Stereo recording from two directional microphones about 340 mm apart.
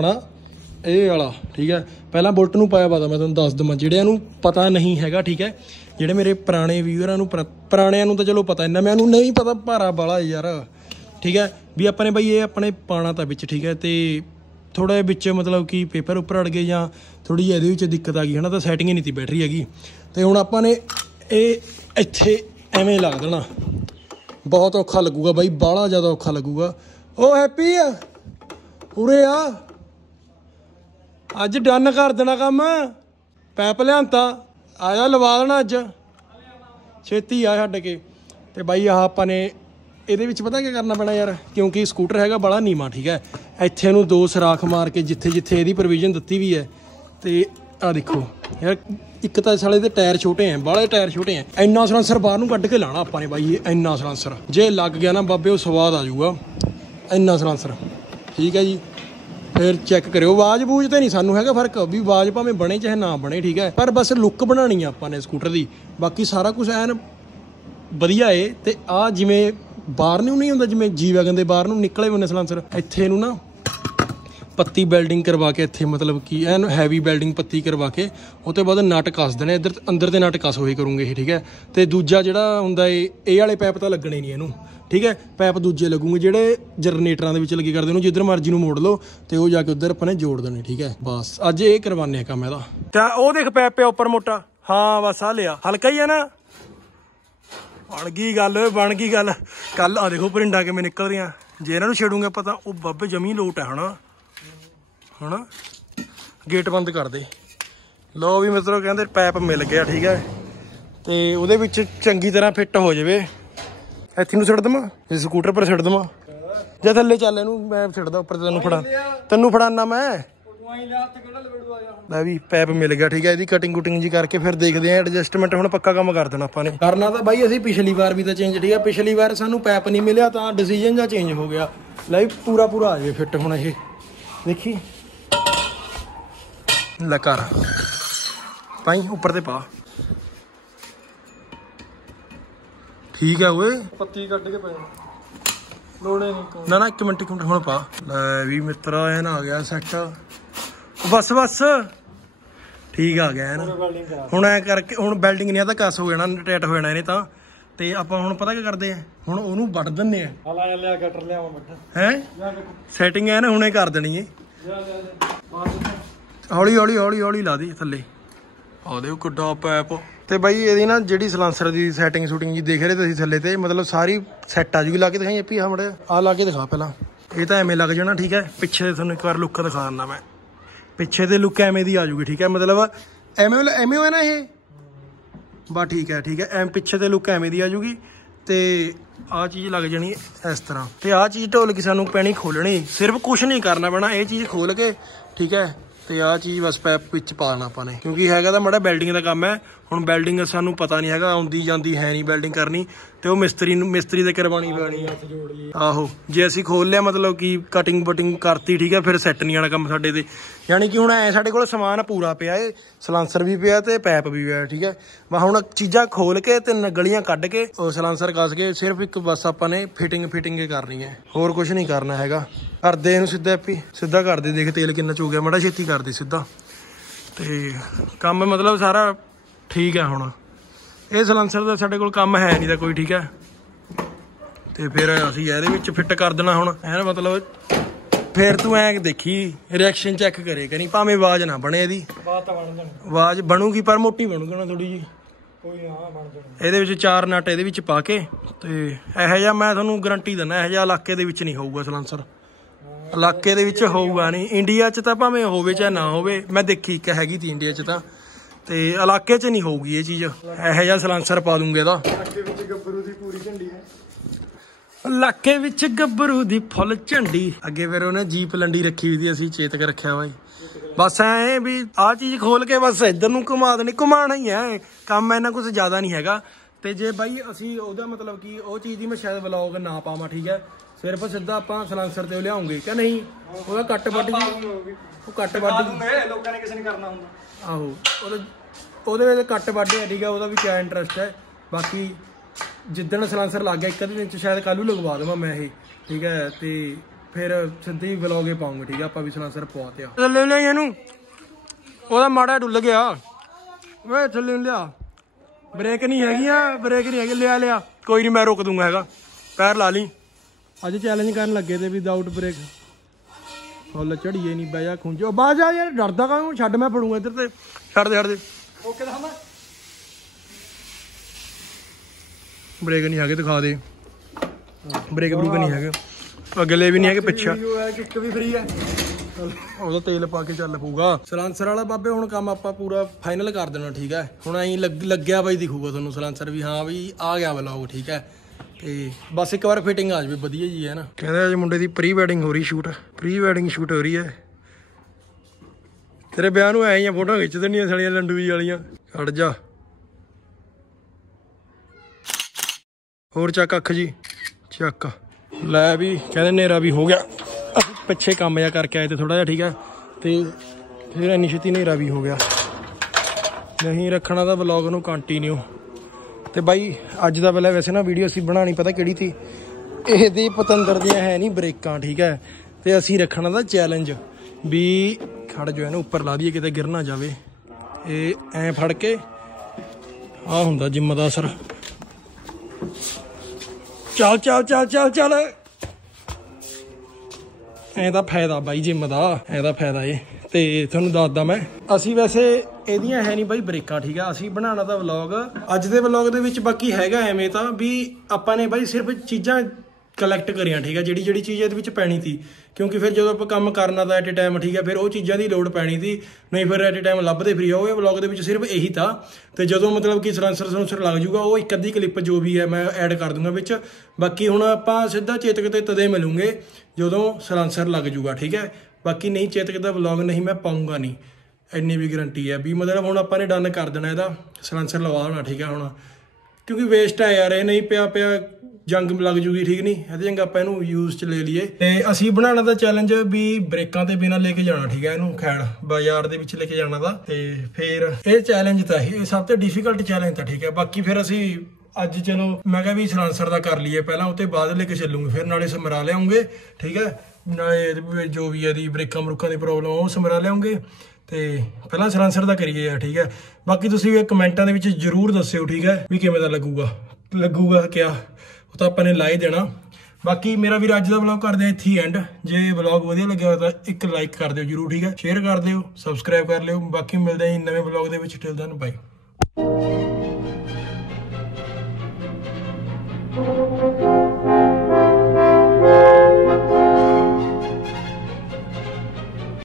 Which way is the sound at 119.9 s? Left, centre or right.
Centre.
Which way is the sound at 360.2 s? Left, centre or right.
Centre.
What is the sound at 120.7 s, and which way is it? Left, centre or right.
A man's voice, centre.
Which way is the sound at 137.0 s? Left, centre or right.
Centre.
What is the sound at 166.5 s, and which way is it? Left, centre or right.
A man's voice, centre.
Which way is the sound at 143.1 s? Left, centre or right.
Centre.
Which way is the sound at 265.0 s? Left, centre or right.
Centre.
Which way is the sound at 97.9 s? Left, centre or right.
Centre.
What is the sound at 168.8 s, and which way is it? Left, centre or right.
A man's voice, centre.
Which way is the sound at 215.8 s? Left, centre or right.
Centre.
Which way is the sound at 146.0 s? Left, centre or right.
Centre.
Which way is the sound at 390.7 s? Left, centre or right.
Centre.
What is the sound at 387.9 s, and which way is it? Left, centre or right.
Speech, centre.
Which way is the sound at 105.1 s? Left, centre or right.
Centre.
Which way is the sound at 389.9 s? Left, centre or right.
Right.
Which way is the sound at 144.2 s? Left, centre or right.
Centre.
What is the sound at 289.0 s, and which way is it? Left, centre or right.
A man's voice, centre.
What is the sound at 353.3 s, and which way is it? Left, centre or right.
Speech, centre.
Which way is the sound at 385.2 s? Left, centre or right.
Centre.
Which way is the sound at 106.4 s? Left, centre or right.
Centre.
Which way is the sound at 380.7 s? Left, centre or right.
Centre.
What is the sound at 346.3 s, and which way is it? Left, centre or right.
A man's voice, centre.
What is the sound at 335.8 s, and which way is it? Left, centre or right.
A man's voice, centre.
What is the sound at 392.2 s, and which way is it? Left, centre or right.
A man's voice, centre.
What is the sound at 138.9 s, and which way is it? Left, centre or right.
A man's voice, centre.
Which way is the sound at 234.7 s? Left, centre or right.
Centre.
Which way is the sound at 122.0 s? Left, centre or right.
Centre.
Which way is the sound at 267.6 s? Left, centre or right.
Centre.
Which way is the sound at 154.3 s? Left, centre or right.
Centre.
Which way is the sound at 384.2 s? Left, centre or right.
Centre.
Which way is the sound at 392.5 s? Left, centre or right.
Centre.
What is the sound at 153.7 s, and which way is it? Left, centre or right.
A man's voice, right.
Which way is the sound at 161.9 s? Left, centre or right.
Centre.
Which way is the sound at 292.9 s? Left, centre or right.
Centre.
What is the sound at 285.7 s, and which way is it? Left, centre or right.
A man's voice, centre.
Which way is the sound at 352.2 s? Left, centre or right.
Centre.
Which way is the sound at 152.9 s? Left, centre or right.
Centre.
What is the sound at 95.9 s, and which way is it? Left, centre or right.
A man's voice, centre.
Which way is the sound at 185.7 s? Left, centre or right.
Centre.